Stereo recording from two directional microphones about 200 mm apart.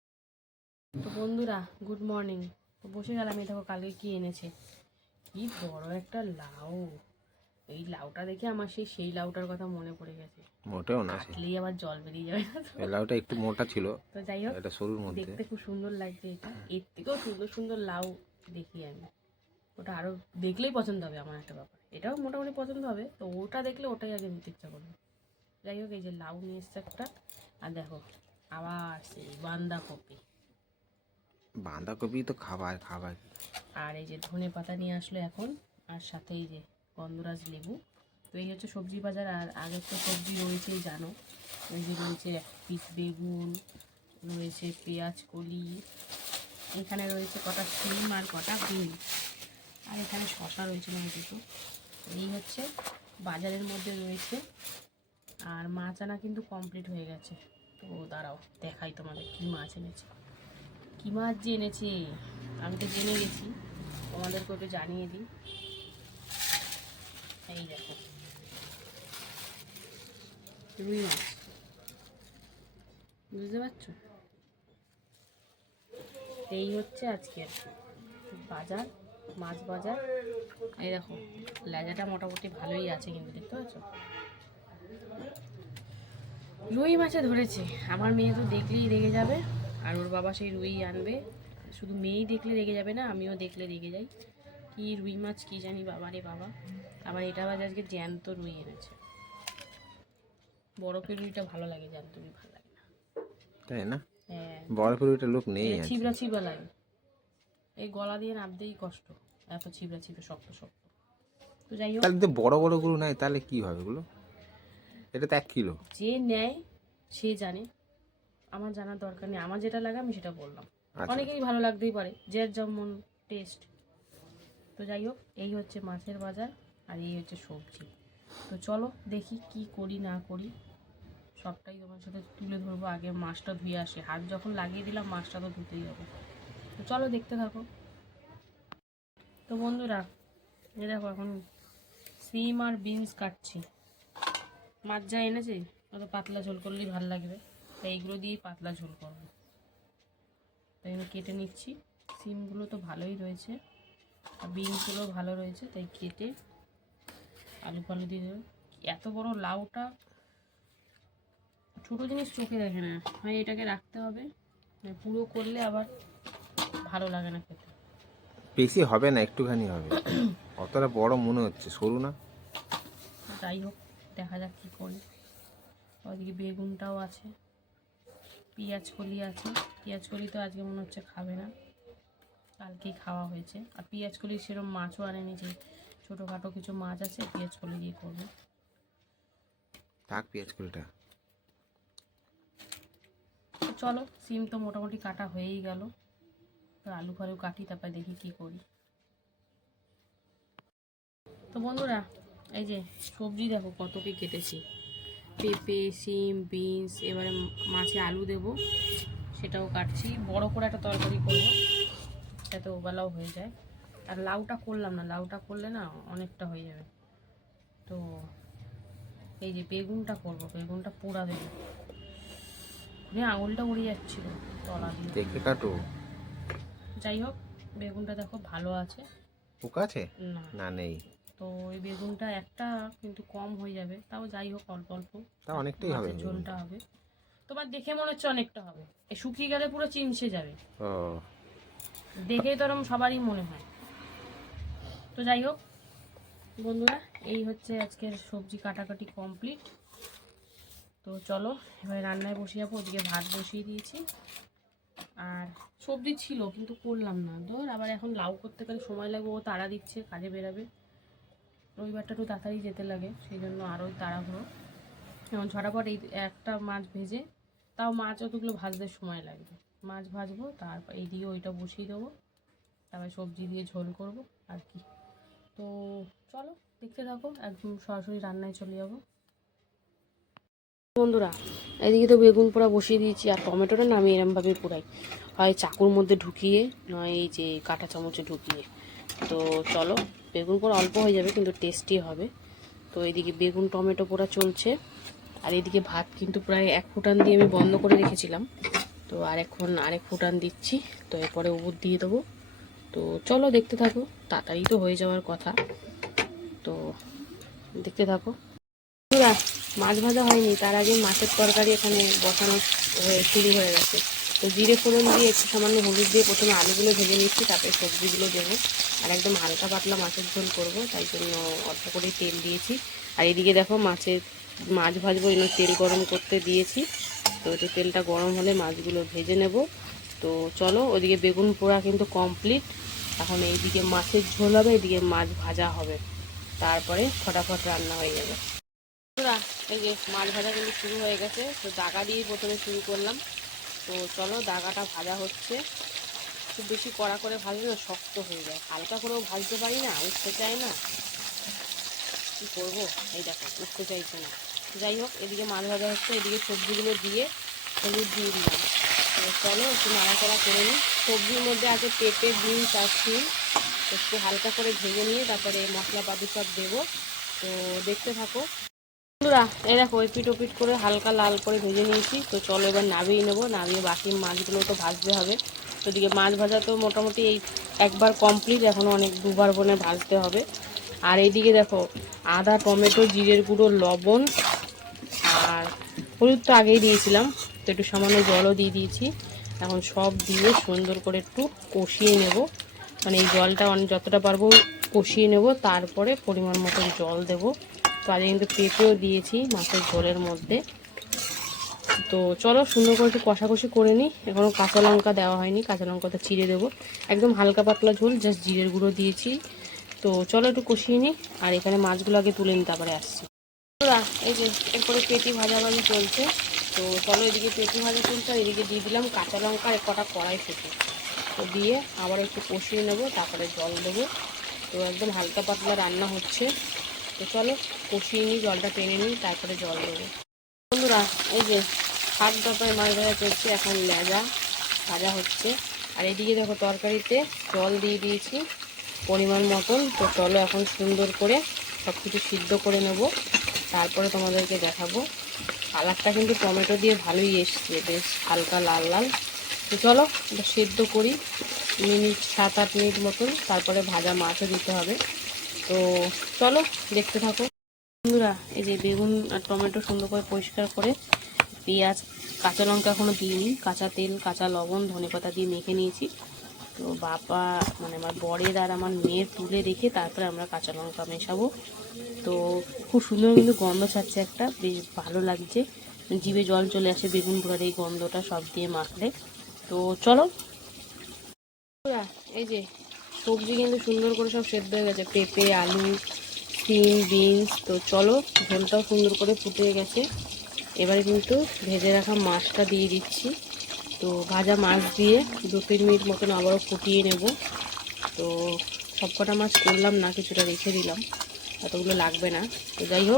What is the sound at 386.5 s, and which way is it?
Speech, 15° left (ahead or behind).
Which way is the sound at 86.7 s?
55° right (ahead or behind).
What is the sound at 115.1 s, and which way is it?
Speech, 15° right (ahead or behind).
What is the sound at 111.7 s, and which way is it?
Speech, 15° right (ahead or behind).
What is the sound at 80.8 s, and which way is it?
A woman's voice, 60° right (ahead or behind).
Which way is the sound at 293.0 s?
15° left (ahead or behind).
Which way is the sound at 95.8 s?
55° right (ahead or behind).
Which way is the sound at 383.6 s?
15° left (ahead or behind).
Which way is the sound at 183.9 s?
20° right (ahead or behind).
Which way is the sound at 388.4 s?
15° left (ahead or behind).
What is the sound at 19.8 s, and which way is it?
Speech, 15° right (ahead or behind).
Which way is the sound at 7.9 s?
10° right (ahead or behind).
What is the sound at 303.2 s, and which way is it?
Speech, 20° left (ahead or behind).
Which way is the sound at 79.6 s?
15° right (ahead or behind).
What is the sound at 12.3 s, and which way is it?
Speech, 10° right (ahead or behind).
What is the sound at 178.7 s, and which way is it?
Speech, 10° right (ahead or behind).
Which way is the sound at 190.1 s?
5° right (ahead or behind).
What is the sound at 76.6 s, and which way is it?
Speech, 10° right (ahead or behind).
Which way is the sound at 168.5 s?
10° right (ahead or behind).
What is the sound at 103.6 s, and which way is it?
Speech, 10° right (ahead or behind).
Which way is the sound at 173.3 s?
15° right (ahead or behind).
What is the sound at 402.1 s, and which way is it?
Speech, 10° left (ahead or behind).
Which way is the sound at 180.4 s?
10° right (ahead or behind).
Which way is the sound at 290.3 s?
10° left (ahead or behind).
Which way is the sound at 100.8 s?
50° right (ahead or behind).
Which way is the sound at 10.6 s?
10° right (ahead or behind).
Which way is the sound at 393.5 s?
10° left (ahead or behind).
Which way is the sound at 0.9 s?
10° right (ahead or behind).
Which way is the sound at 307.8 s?
15° left (ahead or behind).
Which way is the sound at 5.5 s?
5° right (ahead or behind).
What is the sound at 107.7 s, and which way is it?
Speech, 15° right (ahead or behind).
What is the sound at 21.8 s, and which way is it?
Speech, 10° right (ahead or behind).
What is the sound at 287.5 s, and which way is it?
Speech, 15° left (ahead or behind).